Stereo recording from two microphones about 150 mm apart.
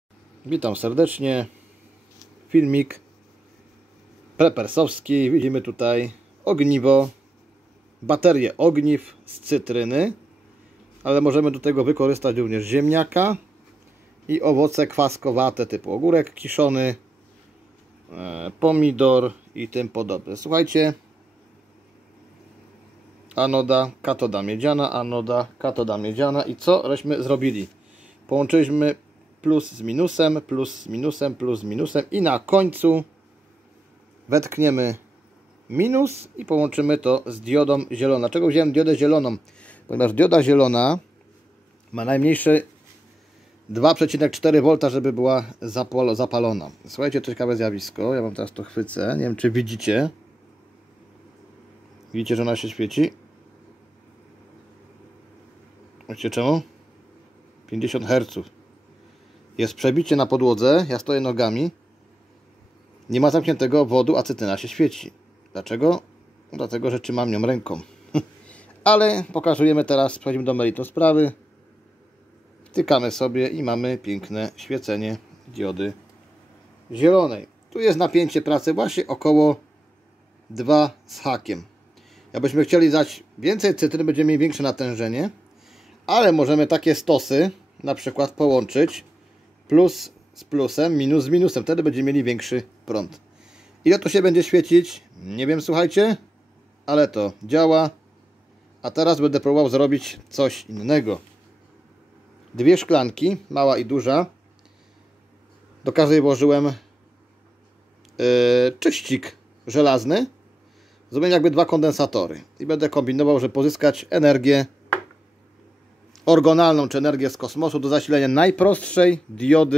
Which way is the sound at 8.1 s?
10° right (ahead or behind).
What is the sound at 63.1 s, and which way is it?
Speech, centre (ahead or behind).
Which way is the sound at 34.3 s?
20° right (ahead or behind).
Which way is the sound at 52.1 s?
Centre (ahead or behind).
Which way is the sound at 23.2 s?
10° right (ahead or behind).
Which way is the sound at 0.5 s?
10° right (ahead or behind).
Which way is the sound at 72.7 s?
5° left (ahead or behind).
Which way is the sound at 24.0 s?
5° right (ahead or behind).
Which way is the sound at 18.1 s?
10° right (ahead or behind).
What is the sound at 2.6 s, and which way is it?
Speech, 10° right (ahead or behind).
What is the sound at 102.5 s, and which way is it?
Speech, 5° left (ahead or behind).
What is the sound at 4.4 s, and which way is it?
Speech, 5° right (ahead or behind).